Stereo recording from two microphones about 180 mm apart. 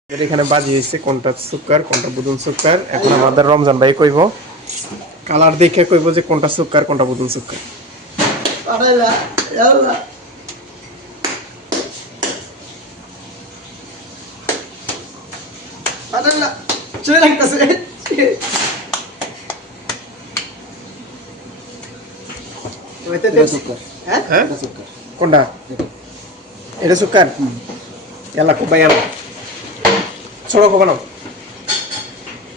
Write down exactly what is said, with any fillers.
এখানে বাজি হয়েছে কোনটা সুক্কার কোনটা বুদুন সুক্কার। এখন আমাদের রমজান ভাই কইব কালার দেখে কইব যে কোনটা সুক্কার কোনটা বুদুন সুক্কার। কোনটা এটা সুক্কার এলা খুব ভাই ছোড়ো বানাও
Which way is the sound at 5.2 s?
40° right (ahead or behind).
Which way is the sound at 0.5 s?
30° right (ahead or behind).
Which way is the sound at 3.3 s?
25° right (ahead or behind).